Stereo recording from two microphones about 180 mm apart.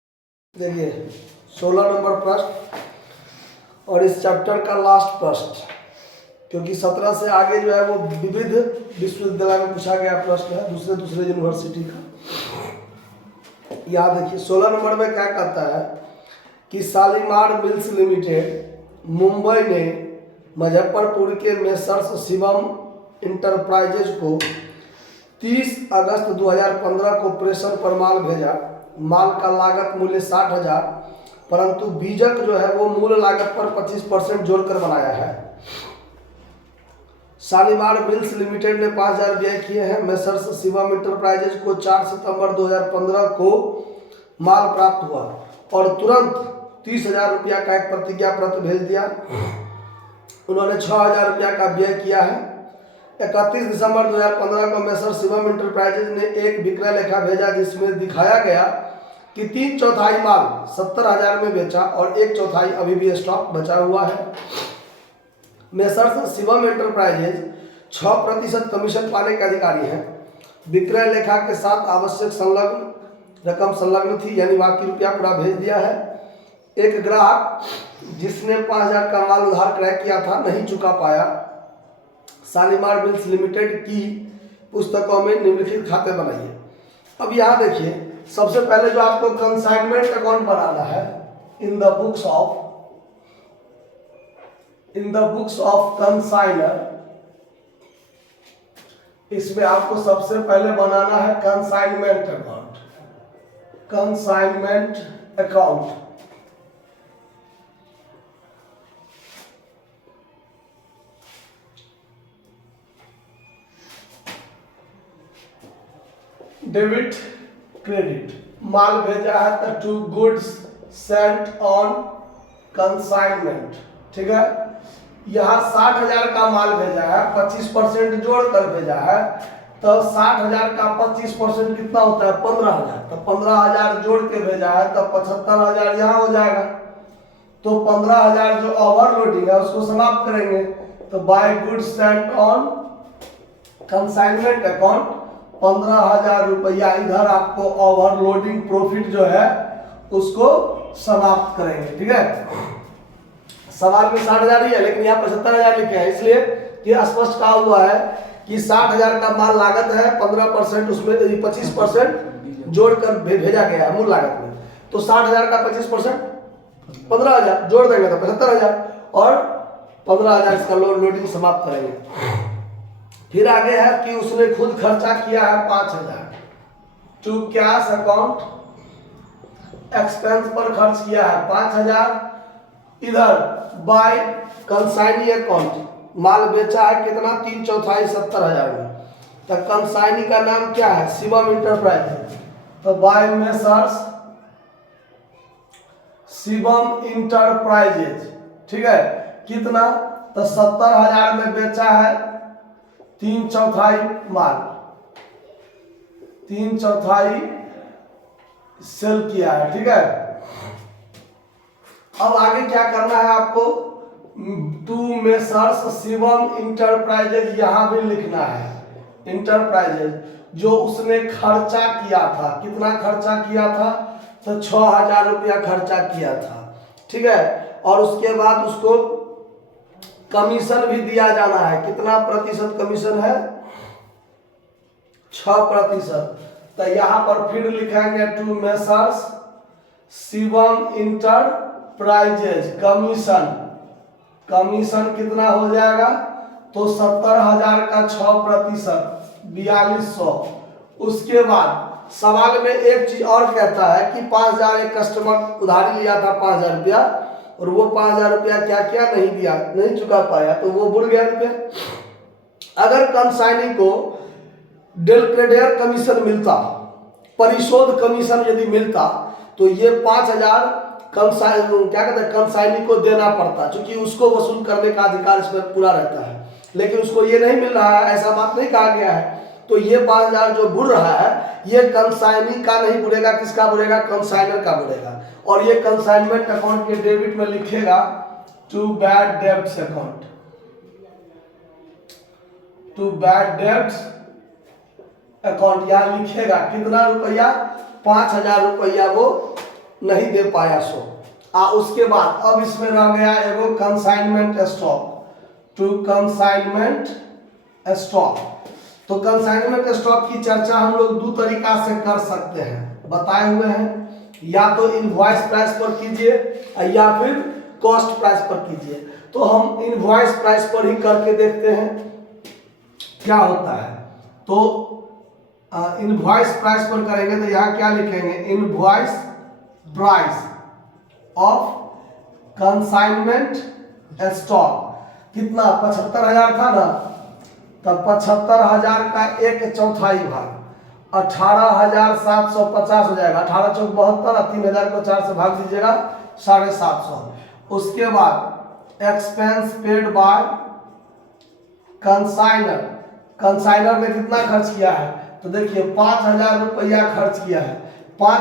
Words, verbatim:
देखिए सोलह नंबर प्रश्न और इस चैप्टर का लास्ट प्रश्न, क्योंकि सत्रह से आगे जो है वो विविध विश्वविद्यालय में पूछा गया प्रश्न है, दूसरे दूसरे यूनिवर्सिटी का। याद रखिए सोलह नंबर में क्या कहता है कि शालीमार मिल्स लिमिटेड मुंबई ने मुजफ्फरपुर के मेसर्स शिवम इंटरप्राइजेज को तीस अगस्त दो हज़ार पंद्रह को प्रेषण पर माल भेजा। माल का लागत मूल्य साठ हजार, परंतु बीजक जो है वो मूल लागत पर पच्चीस परसेंट जोड़कर बनाया है। शालीमार मिल्स लिमिटेड ने पाँच हजार व्यय किए हैं। मेसर्स शिवम इंटरप्राइजेज को चार सितंबर दो हज़ार पंद्रह को माल प्राप्त हुआ और तुरंत तीस हजार रुपया का एक प्रतिज्ञा पत्र भेज दिया। उन्होंने छः हजार रुपया का व्यय किया है। इकतीस दिसंबर दो हज़ार पंद्रह को मेसर्स शिवम इंटरप्राइजेज ने एक विक्रय लेखा भेजा जिसमें दिखाया गया कि तीन चौथाई माल सत्तर हजार में बेचा और एक चौथाई अभी भी स्टॉक बचा हुआ है। मेसर्स शिवम इंटरप्राइजेज छः प्रतिशत कमीशन पाने के अधिकारी हैं। विक्रय लेखा के साथ आवश्यक संलग्न रकम संलग्न थी, यानी बाकी रुपया पूरा भेज दिया है। एक ग्राहक जिसने पाँच हजार का माल उधार क्रय किया था नहीं चुका पाया। शालीमार मिल्स लिमिटेड की पुस्तकों में निम्नलिखित खाते बनाइए। अब यहाँ देखिए सबसे पहले जो आपको कंसाइनमेंट अकाउंट बनाना है in the books of in the books of consignor, इसमें आपको सबसे पहले बनाना है consignment account. Consignment account debit credit, माल भेजा है to goods Saint on consignment, ठीक है। यहाँ साठ हजार का माल भेजा है, पच्चीस परसेंट जोड़ कर भेजा है, तो साठ हजार का पच्चीस परसेंट कितना होता है पंद्रह हजार, तो पंद्रह हजार जोड़ के भेजा है तो पचहत्तर हजार यहाँ हो जाएगा। तो पंद्रह हजार जो ओवरलोडिंग है उसको समाप्त करेंगे, तो bye goods Saint on consignment account पंद्रह हजार रुपया इधर आपको ओवरलोडिंग प्रॉफिट जो है उसको समाप्त करेंगे, ठीक है। सवाल में साठ हजार ही है लेकिन यहाँ पचहत्तर हजार लिखे हैं, इसलिए ये स्पष्ट कहा हुआ है कि साठ हजार का माल लागत है, पंद्रह परसेंट उसमें पच्चीस परसेंट जोड़कर भेजा गया है मूल लागत में। तो साठ हजार का पच्चीस परसेंट पंद्रह हजार जोड़ देंगे तो पचहत्तर हजार और पंद्रह हजार इसका लोडिंग समाप्त करेंगे। फिर आगे है कि उसने खुद खर्चा किया है पांच हजार, टू कैश अकाउंट एक्सपेंस पर खर्च किया है पांच हजार। इधर बाय कंसाइनी अकाउंट माल बेचा है कितना, तीन चौथाई सत्तर हजार में, तो कंसाइनी का नाम क्या है शिवम इंटरप्राइजेज, तो बाय मेसर्स शिवम इंटरप्राइजेज, ठीक है, कितना, तो सत्तर हजार में बेचा है तीन चौथाई माल, तीन चौथाई सेल किया है, ठीक है। अब आगे क्या करना है आपको, टू मेसर्स शिवम इंटरप्राइजेज यहाँ भी लिखना है, इंटरप्राइजेज जो उसने खर्चा किया था, कितना खर्चा किया था, तो छह हजार रुपया खर्चा किया था, ठीक है। और उसके बाद उसको कमीशन भी दिया जाना है, कितना प्रतिशत कमीशन है, छह प्रतिशत। तो यहाँ पर फिर लिखेंगे to messrs Shivam enterprises commission, commission कितना हो जाएगा, तो सत्तर हजार का छह प्रतिशत बयालीस सौ। उसके बाद सवाल में एक चीज और कहता है कि पांच हजार एक कस्टमर उधारी लिया था पांच हजार रुपया, और वो पांच हजार रुपया क्या क्या नहीं दिया, नहीं चुका पाया, तो वो बुड़ गया रुपया। अगर कंसाइनी को डेलक्रेडियर कमीशन मिलता, परिशोध कमीशन यदि मिलता, तो ये पांच हजार कंसाइनी क्या कहते हैं कंसाइनी को देना पड़ता, क्योंकि उसको वसूल करने का अधिकार इसमें पूरा रहता है। लेकिन उसको ये नहीं मिल रहा है, ऐसा बात नहीं कहा गया है। तो ये पांच हजार जो बुड़ रहा है, ये कंसाइनी का नहीं बुड़ेगा, किसका बुड़ेगा, कंसाइनर का बुड़ेगा। और ये कंसाइनमेंट अकाउंट के डेबिट में लिखेगा to bad debts account, to bad debts account यहाँ लिखेगा। कितना रुपया, पांच हजार रुपया वो नहीं दे पाया सो। आ उसके बाद अब इसमें रह गया एगो consignment stock, to consignment stock. तो कंसाइनमेंट स्टॉक की चर्चा हम लोग दो तरीका से कर सकते हैं, बताए हुए हैं, या तो इनवॉइस प्राइस पर कीजिए या फिर कॉस्ट प्राइस पर कीजिए। तो हम इनवॉइस प्राइस पर ही करके देखते हैं क्या होता है। तो इनवॉइस प्राइस पर करेंगे तो यहाँ क्या लिखेंगे, invoice price of consignment stock. कितना, पचहत्तर हजार था ना, तब पचहत्तर हजार का एक चौथाई भाग अठारह हजार सात सौ पचास हो जाएगा। अठारह चौक बहत्तर, तीन हजार को चार से भाग दीजिएगा, साढ़े सात सौ। उसके बाद expense paid by consignor, consignor ने कितना खर्च किया है, तो देखिए पांच हजार रुपया खर्च किया है। पांच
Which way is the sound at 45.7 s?
30° left (ahead or behind).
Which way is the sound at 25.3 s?
30° left (ahead or behind).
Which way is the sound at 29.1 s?
30° left (ahead or behind).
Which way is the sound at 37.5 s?
30° left (ahead or behind).